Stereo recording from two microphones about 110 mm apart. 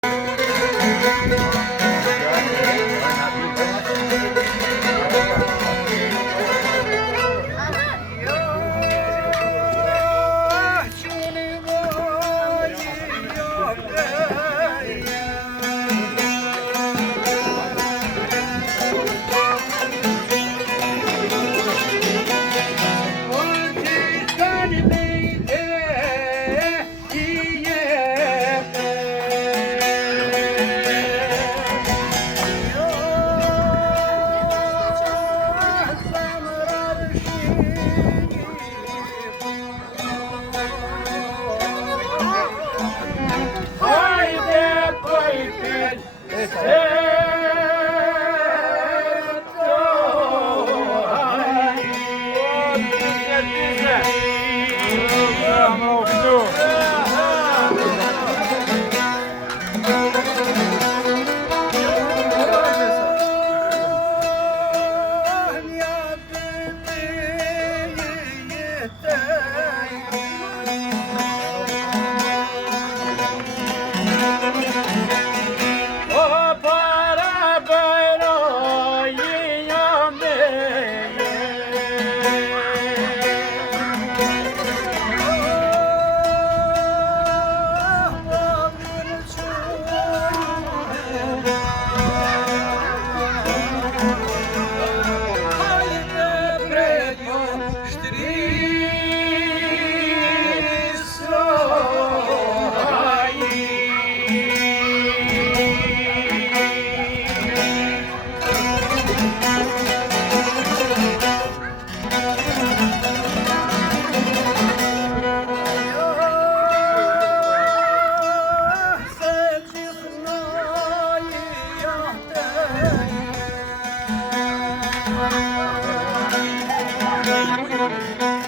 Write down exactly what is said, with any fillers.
Thank you.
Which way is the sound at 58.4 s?
15° right (ahead or behind).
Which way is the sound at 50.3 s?
15° left (ahead or behind).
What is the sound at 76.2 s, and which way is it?
Music, 20° left (ahead or behind).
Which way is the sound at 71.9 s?
15° right (ahead or behind).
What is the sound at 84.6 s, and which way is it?
Music, 10° right (ahead or behind).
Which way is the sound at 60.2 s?
5° right (ahead or behind).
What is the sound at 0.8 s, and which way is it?
Music, 25° right (ahead or behind).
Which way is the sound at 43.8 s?
15° left (ahead or behind).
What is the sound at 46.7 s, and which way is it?
Music, 10° left (ahead or behind).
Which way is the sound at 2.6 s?
20° right (ahead or behind).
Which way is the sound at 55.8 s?
90° left.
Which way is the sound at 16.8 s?
25° right (ahead or behind).